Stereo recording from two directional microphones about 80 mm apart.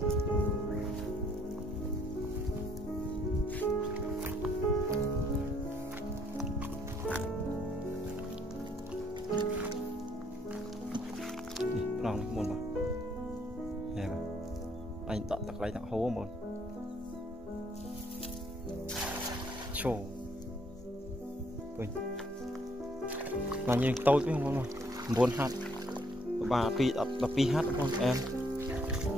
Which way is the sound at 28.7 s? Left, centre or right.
Centre.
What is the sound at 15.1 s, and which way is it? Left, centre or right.
Speech, centre.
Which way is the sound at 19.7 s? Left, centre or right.
Centre.